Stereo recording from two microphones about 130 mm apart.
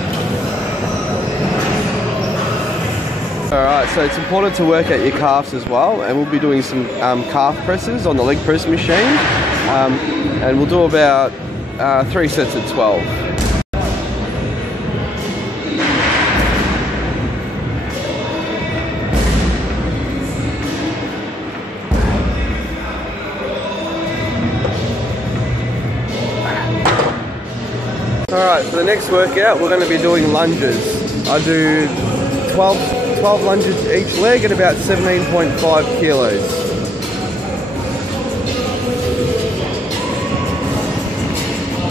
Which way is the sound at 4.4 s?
5° right (ahead or behind).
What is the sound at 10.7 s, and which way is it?
Speech, 5° right (ahead or behind).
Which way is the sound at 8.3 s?
5° right (ahead or behind).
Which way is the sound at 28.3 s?
15° right (ahead or behind).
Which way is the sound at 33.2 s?
15° right (ahead or behind).